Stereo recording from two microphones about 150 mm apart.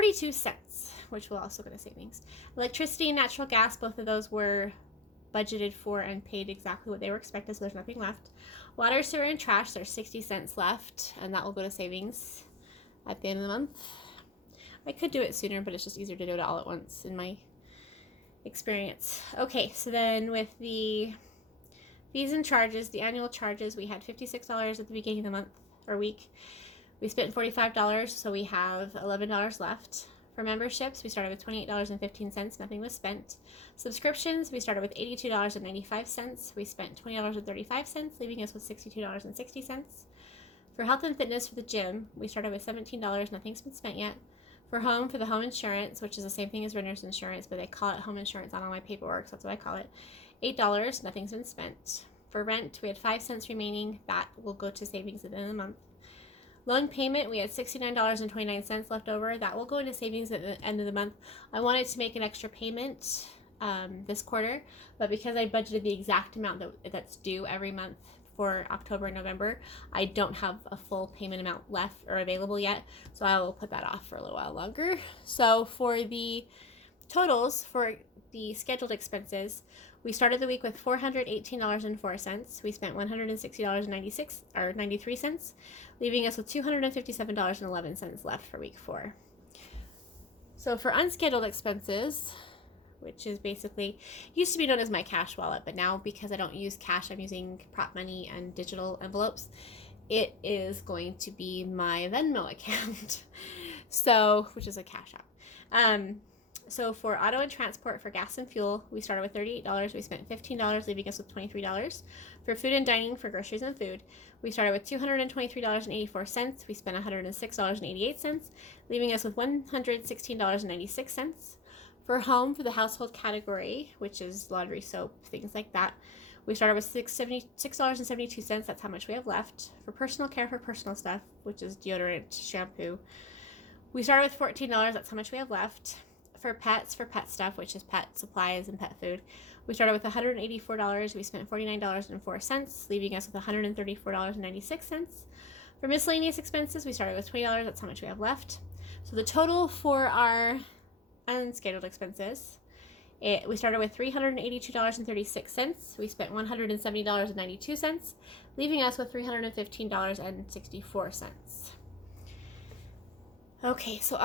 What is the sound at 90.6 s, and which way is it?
A woman's voice, 25° left (ahead or behind).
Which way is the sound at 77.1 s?
50° left (ahead or behind).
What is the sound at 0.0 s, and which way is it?
A woman's voice, 45° left (ahead or behind).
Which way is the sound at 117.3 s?
50° left (ahead or behind).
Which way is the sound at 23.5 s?
45° left (ahead or behind).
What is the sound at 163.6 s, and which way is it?
A woman's voice, 50° left (ahead or behind).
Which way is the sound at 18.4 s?
50° left (ahead or behind).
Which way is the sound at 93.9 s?
50° left (ahead or behind).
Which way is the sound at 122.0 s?
40° left (ahead or behind).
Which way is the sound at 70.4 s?
45° left (ahead or behind).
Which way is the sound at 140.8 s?
50° left (ahead or behind).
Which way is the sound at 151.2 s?
50° left (ahead or behind).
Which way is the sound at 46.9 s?
45° left (ahead or behind).